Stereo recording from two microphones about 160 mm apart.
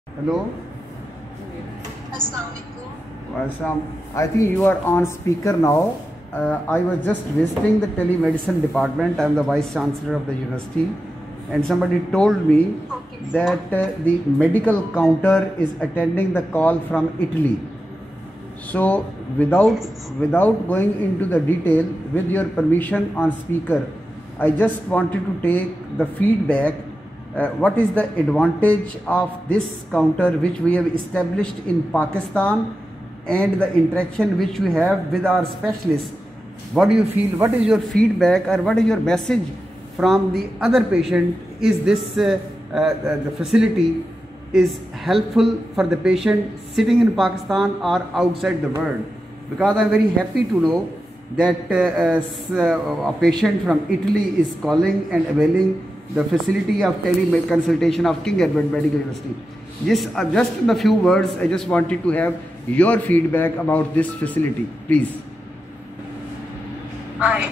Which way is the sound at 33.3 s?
5° left (ahead or behind).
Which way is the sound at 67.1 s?
10° right (ahead or behind).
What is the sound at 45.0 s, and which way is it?
A woman's voice, centre (ahead or behind).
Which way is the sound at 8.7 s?
Centre (ahead or behind).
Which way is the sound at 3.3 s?
10° left (ahead or behind).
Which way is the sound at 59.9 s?
Centre (ahead or behind).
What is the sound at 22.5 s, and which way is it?
A man's voice, 10° left (ahead or behind).